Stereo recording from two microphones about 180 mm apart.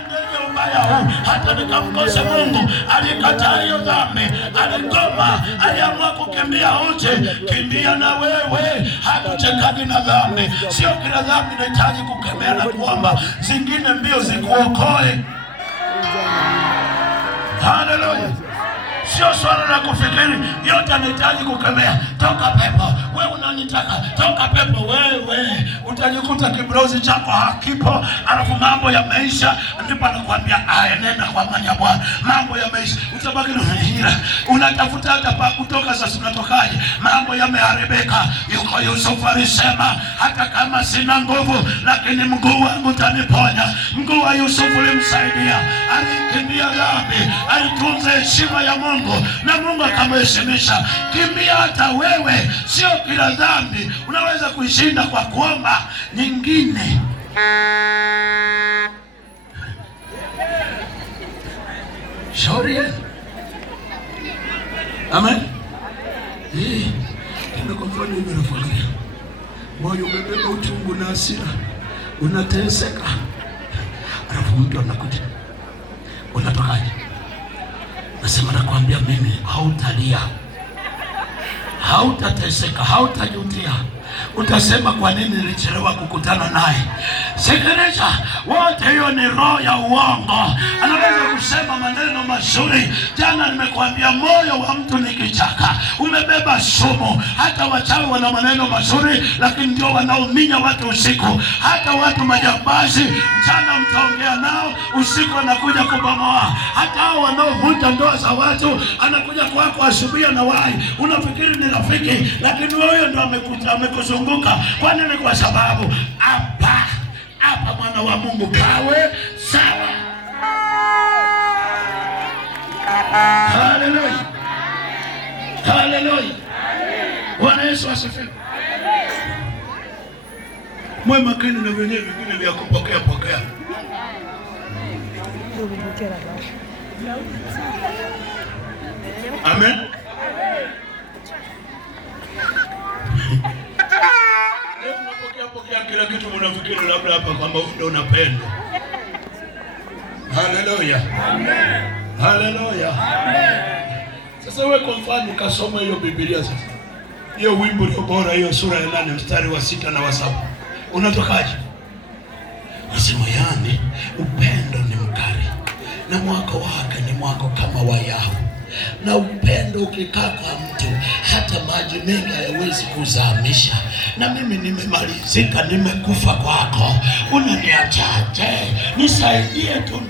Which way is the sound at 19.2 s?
5° right (ahead or behind).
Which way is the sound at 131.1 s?
35° right (ahead or behind).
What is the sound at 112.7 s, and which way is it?
A man's voice, 40° right (ahead or behind).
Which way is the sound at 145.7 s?
35° right (ahead or behind).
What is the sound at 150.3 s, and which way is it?
A man's voice, 40° right (ahead or behind).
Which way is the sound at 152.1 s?
40° right (ahead or behind).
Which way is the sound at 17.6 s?
15° right (ahead or behind).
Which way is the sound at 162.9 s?
40° right (ahead or behind).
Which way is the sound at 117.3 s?
40° right (ahead or behind).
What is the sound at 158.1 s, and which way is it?
A man's voice, 40° right (ahead or behind).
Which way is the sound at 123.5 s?
40° right (ahead or behind).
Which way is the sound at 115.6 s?
40° right (ahead or behind).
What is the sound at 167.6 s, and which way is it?
Speech, 55° right (ahead or behind).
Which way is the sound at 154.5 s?
40° right (ahead or behind).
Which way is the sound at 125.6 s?
35° right (ahead or behind).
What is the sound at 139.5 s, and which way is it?
A man's voice, 40° right (ahead or behind).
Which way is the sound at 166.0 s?
40° right (ahead or behind).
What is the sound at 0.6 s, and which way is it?
A man's voice, 35° right (ahead or behind).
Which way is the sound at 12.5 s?
30° right (ahead or behind).